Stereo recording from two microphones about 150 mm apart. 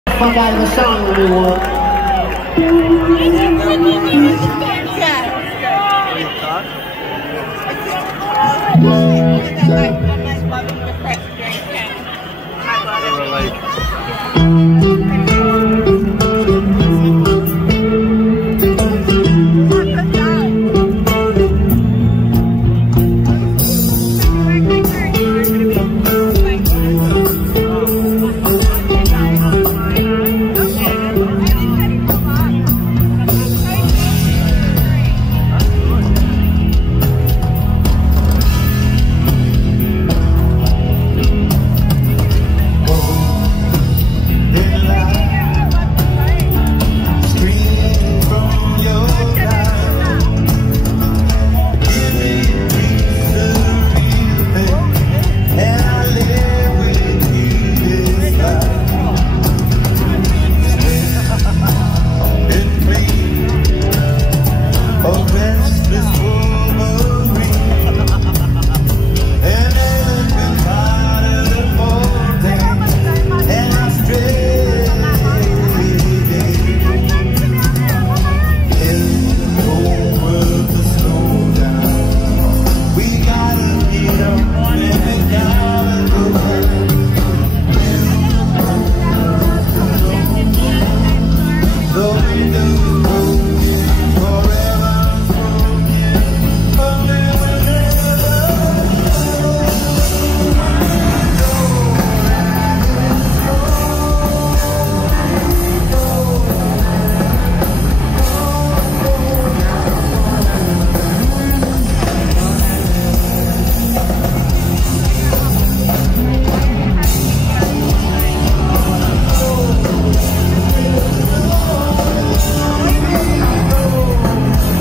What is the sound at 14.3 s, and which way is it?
Music, 30° left (ahead or behind).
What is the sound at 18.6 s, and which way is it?
Music, 30° left (ahead or behind).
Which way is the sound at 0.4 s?
25° left (ahead or behind).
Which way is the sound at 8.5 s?
20° left (ahead or behind).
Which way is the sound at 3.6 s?
Centre (ahead or behind).